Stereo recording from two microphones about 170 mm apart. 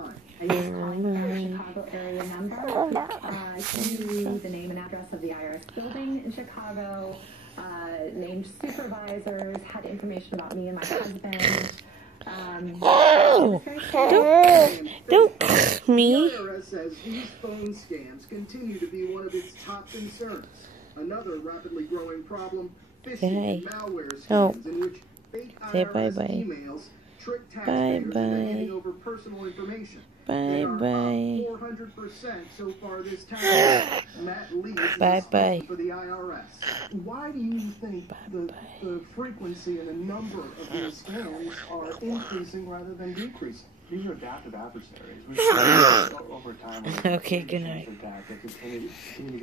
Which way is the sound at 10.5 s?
20° right (ahead or behind).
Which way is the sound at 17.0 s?
60° right (ahead or behind).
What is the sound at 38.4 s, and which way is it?
Speech, 50° right (ahead or behind).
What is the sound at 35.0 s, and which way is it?
Speech, 50° right (ahead or behind).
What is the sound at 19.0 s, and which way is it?
Speech, 10° right (ahead or behind).